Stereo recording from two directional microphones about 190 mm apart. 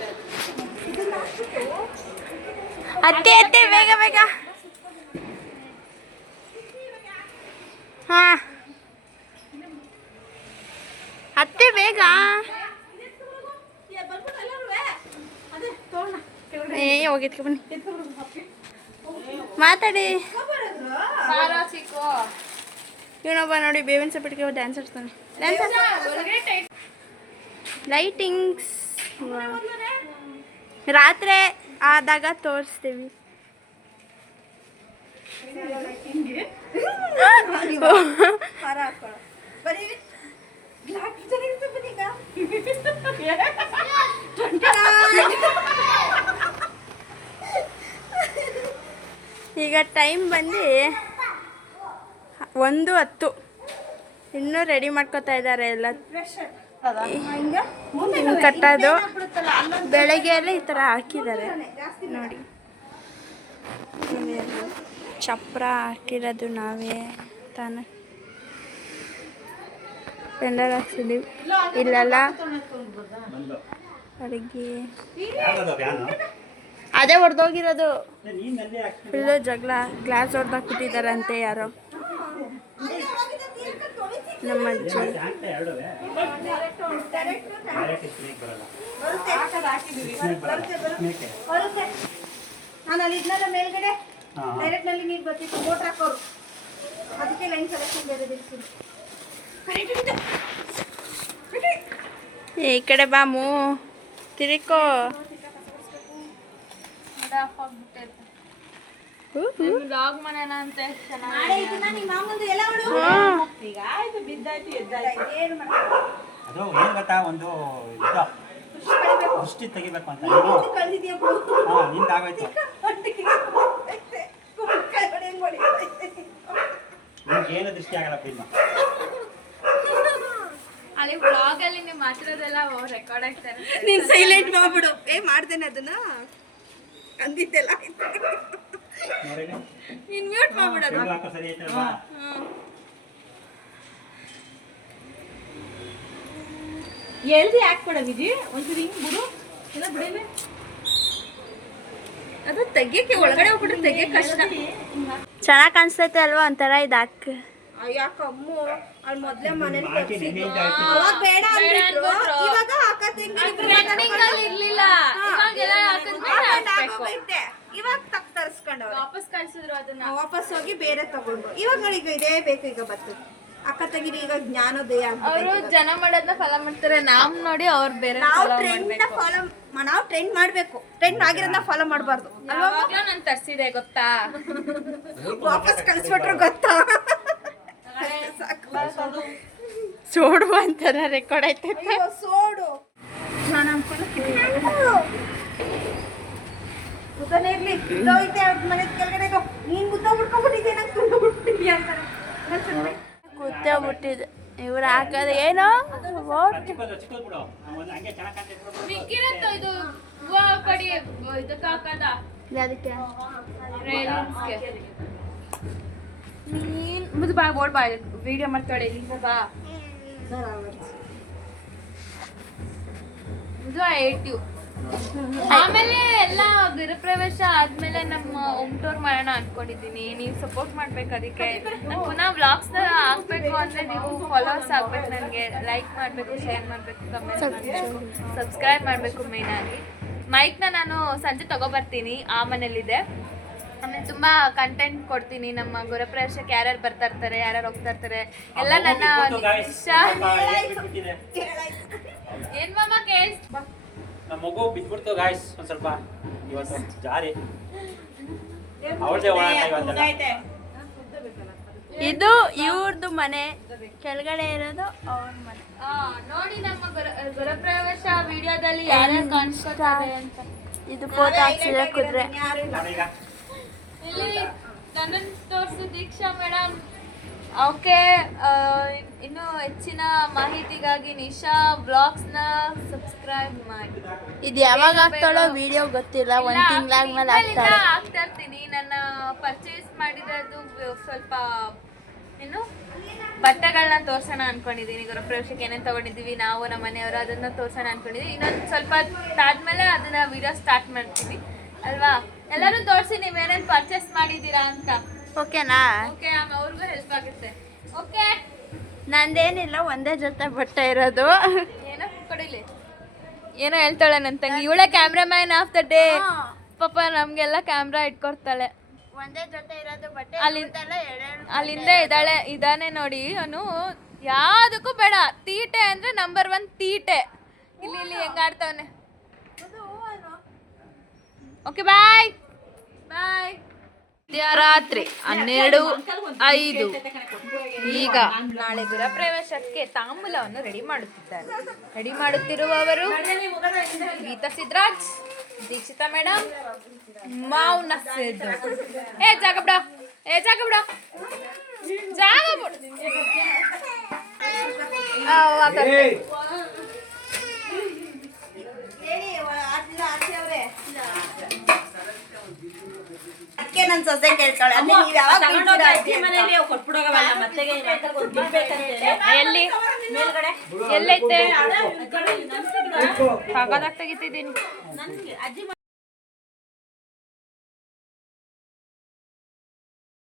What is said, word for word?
ಅತ್ತೆ ಅತ್ತೆ ಬೇಗ ಬೇಗ. ಹಾ ಅತ್ತೆ ಬೇಗ. ಏ ಹೋಗಿ ಎತ್ಕೊ ಬನ್ನಿ, ಮಾತಾಡಿ. ಇವನೊಬ್ಬ ನೋಡಿ ಬೇವಿನ ಸೊಪ್ಪಿಗೆ ಡ್ಯಾನ್ಸ್ ಆಡ್ತಾನೆ. ಲೈಟಿಂಗ್ಸ್ ರಾತ್ರಿ ಆದಾಗ ತೋರಿಸ್ತೀವಿ. ಈಗ ಟೈಮ್ ಬಂದು ಒಂದು ಹತ್ತು. ಇನ್ನೂ ರೆಡಿ ಮಾಡ್ಕೋತಾ ಇದ್ದಾರೆ ಎಲ್ಲ. ಕಟ್ಟೋದು ಬೆಳಗ್ಗೆ ಎಲ್ಲ ಈ ಥರ ಹಾಕಿದ್ದಾರೆ ನೋಡಿ. ಚಪ್ರ ಹಾಕಿರೋದು ನಾವೇ ತಾನೆ. ಪೆಂಡಲ್ ಹಾಕ್ಸಿದ್ದೀವಿ. ಇಲ್ಲೆಲ್ಲ ಅಡುಗೆ ಅದೇ ಹೊಡೆದೋಗಿರೋದು. ಫುಲ್ಲು ಜಗಳ, ಗ್ಲಾಸ್ ಹೊಡೆದಾಕ್ಬಿಟ್ಟಿದ್ದಾರಂತೆ ಯಾರೋ ನಮ್ಮ ಅಜ್ಜಿ. ನಾನು ಅಲ್ಲಿ ಇದ್ನಲ್ಲ ಮೇಲ್ಗಡೆ ಡೈರೆಕ್ಟ್ ನಲ್ಲಿ ನೀರು ಬರ್ತಿತ್ತು, ಮೋಟರ್ ಹಾಕೋರು, ಅದಕ್ಕೆ ಲೈನ್ ಸೆಲೆಕ್ಷನ್ ಬೇರೆ ಬಿಡ್ತೀನಿ. ಈ ಕಡೆ ಬಾಮು ತಿರುಕೋ. ಒಂದು ದೃಷ್ಟಿ ತೆಗಿಬೇಕು ಅಂತ ನಿಂದಾಗೋಯ್ತು. ಏನು ದೃಷ್ಟಿ ಆಗಲ್ಲ ಫಿಲ್ಮ್ ಅಲ್ಲಿ ವ್ಲಾಗ್ ಅಲ್ಲಿ ನೀವು ಮಾತಾಡೋದೆಲ್ಲ ರೆಕಾರ್ಡ್ ಆಗ್ತಾರೆ. ನೀನು ಸೈಲೆಂಟ್ ಮಾಡ್ಬಿಡು. ಏ ಮಾಡ್ತೇನೆ ಅದನ್ನ ಅಂದಿದ್ದೆಲ್ಲ ನೀನು ಮ್ಯೂಟ್ ಮಾಡ್ಬಿಡೋದು. ಎಲ್ದಿ ಹಾಕ್ಬೇಡ ವಿಜಿ, ಒಂಚೂರು ಹಿಂಗೆ ಬಿಡು. ಎಲ್ಲ ಬಿಡೇನೆ ಅದು ತೆಗಿಯಕ್ಕೆ, ಒಳಗಡೆ ಹೋಗ್ಬಿಟ್ರೆ ತೆಗಿಯಕ್ಕೆ ಕಷ್ಟ. ಚೆನ್ನಾಗಿ ಕಾಣಿಸ್ತೈತೆ ಅಲ್ವಾ ಒಂಥರ ಇದು ಹಾಕ್. ಯಾಕಮ್ಮು ಅಲ್ಲಿ ಮೊದಲೇ ಮನೇಲಿ ತಪ್ಪಿಸಿದ್ರು, ಅವಾಗ ಬೇಡ ಅಂತಿದ್ರು, ಇವಾಗ ಹಾಕತ್ತಿಂಗಿಲ್ಲ, ಇವಾಗ ತಕ್ಕ ತರಿಸ್ಕೊಂಡವ್ರು ವಾಪಸ್ ಕಳ್ಸಿದ್ರು. ಅದನ್ನ ವಾಪಸ್ ಹೋಗಿ ಬೇರೆ ತಗೊಂಡು ಇವಾಗ ಈಗ ಇದೇ ಬೇಕು. ಈಗ ಬರ್ತದೆ ಅಕ್ಕ ತಂಗಿರಿ, ಈಗ ಜ್ಞಾನೋದಯ. ಅವರು ಜನ ಮಾಡೋದನ್ನ ಫಾಲೋ ಮಾಡ್ತಾರೆ, ನಾವ್ ನೋಡಿ ಅವ್ರು ಬೇರೆ. ನಾವು ಟ್ರೆಂಡ್ ಫಾಲೋ ನಾವು ಟ್ರೆಂಡ್ ಮಾಡ್ಬೇಕು, ಟ್ರೆಂಡ್ ಆಗಿರೋದನ್ನ ಫಾಲೋ ಮಾಡಬಾರ್ದು. ಅವಾಗ ನಾನು ತರ್ಸಿದೆ ಗೊತ್ತಾ, ವಾಪಸ್ ಕಳ್ಸ್ಬಿಟ್ರು ಗೊತ್ತಾ. ಸೋಡು ಅಂತಾರ ರೆಕಾರ್ಡ್ ಆಯ್ತೈತೆ. ಸೋಡು ನಾನು ಗುದ್ದಾನೆ ಇರ್ಲಿ, ಗುದ್ದೋಯ್ತೆ ಅವ್ರ ಮನೆ ಕೆಳಗಡೆ ನೀನ್ ಗುದ್ದೋಗ್ಬಿಟ್ಕೊಂಡ್ಬಿಟ್ಟಿದ್ದೆ, ನಂಗೆ ತುಂಬಿಟ್ಬಿಟ್ಟಿದ್ಯಾ ಅಂತಾರೆ. ಗುದ್ದೋಗ್ಬಿಟ್ಟಿದೆ ಇವ್ರು ಹಾಕೋದು ಏನೋ ಮಿಕ್ಕಿರತ್ತ ಇದು ಹೂವ ಕಡಿ ಇದಕ್ಕೆ ಹಾಕದ ಅದಕ್ಕೆ ನೀನ್ ಮುದ್ದು ಬಾ ಬೋರ್ಡ್ ಬಾ ವಿಡಿಯೋ ಮಾಡ್ತಾಳೆ ಬಾ ಇದು ಏಟು ಆಮೇಲೆ ಎಲ್ಲ ಗೃಹ ಪ್ರವೇಶ ಆದ್ಮೇಲೆ ನಮ್ಮ ಹೋಮ್ ಟೂರ್ ಮಾಡೋಣ ಅನ್ಕೊಂಡಿದ್ದೀನಿ. ನೀವು ಸಪೋರ್ಟ್ ಮಾಡ್ಬೇಕು. ಅದಕ್ಕೆ ನಾನು ಪುನಃ ವ್ಲಾಗ್ಸ್ ಹಾಕ್ಬೇಕು ಅಂದ್ರೆ ನೀವು ಫಾಲೋವರ್ಸ್ ಆಗ್ಬೇಕು, ನನಗೆ ಲೈಕ್ ಮಾಡಬೇಕು, ಶೇರ್ ಮಾಡಬೇಕು, ಕಮೆಂಟ್ ಮಾಡಬೇಕು, ಸಬ್ಸ್ಕ್ರೈಬ್ ಮಾಡಬೇಕು. ಮೇನ್ ಆಗಿ ಮೈಕ್ನ ನಾನು ಸಂಜೆ ತಗೊಬರ್ತೀನಿ, ಆ ಮನೇಲಿದೆ. ಆಮೇಲೆ ತುಂಬ ಕಂಟೆಂಟ್ ಕೊಡ್ತೀನಿ. ನಮ್ಮ ಗೃಹ ಪ್ರವೇಶಕ್ಕೆ ಯಾರ್ಯಾರು ಬರ್ತಾ ಇರ್ತಾರೆ, ಯಾರ್ಯಾರು ಹೋಗ್ತಾ ಇರ್ತಾರೆ ಎಲ್ಲ ನನ್ನ ಇಷ್ಟ. ಏನ್ ಮಾಮ ಕೇಳ್ಸ್ ನಮ್ಮ ಮಗು ಬಿಟ್ಬಿಡ್ತು ಗಾಯ್ಸ್ ಒಂದ್ ಸ್ವಲ್ಪ ಇವತ್ತು ಜಾರಿ ಇದು ಇವ್ರದ್ದು ಮನೆ, ಕೆಳಗಡೆ ಇರೋದು ಅವ್ರ ಮನೆ. ನೋಡಿ ನಮ್ಮ ಗೃಹ ಪ್ರವೇಶ ವಿಡಿಯೋದಲ್ಲಿ ಯಾರ್ಯಾರು ಕಾಣಿಸ್ತಾರೆ ಅಂತ. ಇದು ಫೋಟೋ ಹಾಕ್ಸಿದ್ರೆ ಕುದ್ರೆ ಇಲ್ಲಿ ನನ್ನ ತೋರಿಸಿ ದೀಕ್ಷಾ ಮೇಡಮ್. ಓಕೆ, ಇನ್ನು ಹೆಚ್ಚಿನ ಮಾಹಿತಿಗಾಗಿ ನಿಶಾ ವ್ಲಾಗ್ಸ್ನ ಸಬ್ಸ್ಕ್ರೈಬ್ ಮಾಡಿ. ಇದು ಯಾವಾಗ ಆಗ್ತಾಳೋ ವಿಡಿಯೋ ಗೊತ್ತಿಲ್ಲ, ಒಂದು ತಿಂಗಳಾದ್ಮೇಲೆ ಆಗ್ತಾಳೆ. ಆಗ್ತಾ ಇರ್ತೀನಿ. ನನ್ನ ಪರ್ಚೇಸ್ ಮಾಡಿರೋದು ಸ್ವಲ್ಪ ಏನು ಬಟ್ಟೆಗಳನ್ನ ತೋರ್ಸೋಣ ಅನ್ಕೊಂಡಿದ್ದೀನಿ. ಗೃಹ ಪ್ರವೇಶಕ್ಕೆ ಏನೇನು ತಗೊಂಡಿದ್ದೀವಿ ನಾವು ನಮ್ಮ ಮನೆಯವರು ಅದನ್ನ ತೋರ್ಸೋಣ ಅನ್ಕೊಂಡಿದ್ದೀವಿ. ಇನ್ನೊಂದು ಸ್ವಲ್ಪ ಆದ್ಮೇಲೆ ಅದನ್ನ ವಿಡಿಯೋ ಸ್ಟಾರ್ಟ್ ಮಾಡ್ತೀವಿ ಅಲ್ವಾ. ಎಲ್ಲರೂ ತೋರಿಸಿ ನೀವೇನೇನು ಪರ್ಚೇಸ್ ಮಾಡಿದ್ದೀರಾ ಅಂತ. ಓಕೆನಾ? ಓಕೆ, ಅವ್ರಿಗೂ ಹೆಲ್ಪ್ ಆಗುತ್ತೆ. ಓಕೆ, ನಂದೇನಿಲ್ಲ, ಒಂದೇ ಜೊತೆ ಬಟ್ಟೆ ಇರೋದು. ಏನೋ ಕೊಡಿಲಿ, ಏನೋ ಹೇಳ್ತಾಳೆ ನನ್ನ ತಂಗಿ. ಇವಳೆ ಕ್ಯಾಮ್ರಾಮ್ಯಾನ್ ಆಫ್ ದ ಡೇ. ಪಾಪ ನಮ್ಗೆಲ್ಲ ಕ್ಯಾಮ್ರಾ ಇಟ್ಕೊಡ್ತಾಳೆ. ಒಂದೇ ಜೊತೆ ಇರೋದು ಬಟ್ಟೆ. ಅಲ್ಲಿ ಅಲ್ಲಿಂದ ಇದ್ದಾಳೆ ಇದಾನೆ ನೋಡಿ. ಅವನು ಯಾವುದಕ್ಕೂ ಬೇಡ, ತೀಟೆ ಅಂದ್ರೆ ನಂಬರ್ ಒನ್ ತೀಟೆ. ಇಲ್ಲಿ ಇಲ್ಲಿ ಹೆಂಗಾಡ್ತವನೆ. ಓಕೆ, ಬಾಯ್ ಬಾಯ್. ಮಧ್ಯರಾತ್ರಿ ಹನ್ನೆರಡು ಐದು. ಈಗ ನಾಳೆ ಗೃಹ ಪ್ರವೇಶಕ್ಕೆ ತಾಂಬೂಲವನ್ನು ರೆಡಿ ಮಾಡುತ್ತಿದ್ದಾರೆ. ರೆಡಿ ಮಾಡುತ್ತಿರುವವರು ಗೀತಾ ಸಿದ್ರಾಜ್, ದೀಕ್ಷಿತಾ ಮೇಡಮ್, ಮೌನ ಸಿದ್ಧ. ಏ ಜಾಗ ಬಿಡ, ಏ ಜಾಗ ಬಿಡ, ಜಾಗ ಬಿಡ. ನನ್ ಸೊಸೆ ಕೇಳ್ತಾಳೆ ಎಲ್ಲಿ ಎಲ್ಲೈತೆ ಕಾಗದಾಗ ತೆಗಿತಿದ್ದೀನಿ.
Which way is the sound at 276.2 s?
25° right (ahead or behind).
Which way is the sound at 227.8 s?
Centre (ahead or behind).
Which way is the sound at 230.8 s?
10° left (ahead or behind).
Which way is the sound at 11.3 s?
5° left (ahead or behind).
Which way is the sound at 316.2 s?
10° left (ahead or behind).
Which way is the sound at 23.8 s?
5° right (ahead or behind).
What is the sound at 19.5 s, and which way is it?
A woman's voice, 5° left (ahead or behind).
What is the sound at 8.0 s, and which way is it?
A child's voice, 10° left (ahead or behind).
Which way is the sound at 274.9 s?
30° right (ahead or behind).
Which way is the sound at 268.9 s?
25° right (ahead or behind).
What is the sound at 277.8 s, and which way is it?
Music, 15° left (ahead or behind).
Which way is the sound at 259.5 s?
40° right (ahead or behind).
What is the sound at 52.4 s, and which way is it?
Speech, 10° left (ahead or behind).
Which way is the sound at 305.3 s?
5° left (ahead or behind).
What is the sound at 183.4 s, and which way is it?
A woman's voice, 15° left (ahead or behind).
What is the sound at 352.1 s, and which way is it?
A woman's voice, 10° left (ahead or behind).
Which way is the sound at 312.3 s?
20° left (ahead or behind).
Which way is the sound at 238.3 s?
10° left (ahead or behind).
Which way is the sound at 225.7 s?
30° right (ahead or behind).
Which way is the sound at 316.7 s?
Centre (ahead or behind).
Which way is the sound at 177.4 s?
Centre (ahead or behind).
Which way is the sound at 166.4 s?
5° left (ahead or behind).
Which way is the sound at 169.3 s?
40° right (ahead or behind).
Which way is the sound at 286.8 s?
15° right (ahead or behind).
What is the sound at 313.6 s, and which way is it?
A woman's voice, 5° right (ahead or behind).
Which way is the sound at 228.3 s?
20° left (ahead or behind).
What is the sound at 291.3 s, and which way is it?
A woman's voice, 10° left (ahead or behind).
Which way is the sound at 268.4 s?
35° right (ahead or behind).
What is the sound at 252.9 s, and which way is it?
A woman's voice, 30° right (ahead or behind).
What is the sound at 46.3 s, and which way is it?
Chicken, 15° left (ahead or behind).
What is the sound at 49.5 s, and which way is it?
A woman's voice, 10° left (ahead or behind).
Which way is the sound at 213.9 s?
5° left (ahead or behind).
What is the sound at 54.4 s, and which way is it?
A woman's voice, 5° left (ahead or behind).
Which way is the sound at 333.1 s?
5° right (ahead or behind).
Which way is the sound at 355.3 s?
5° left (ahead or behind).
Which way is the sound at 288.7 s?
5° left (ahead or behind).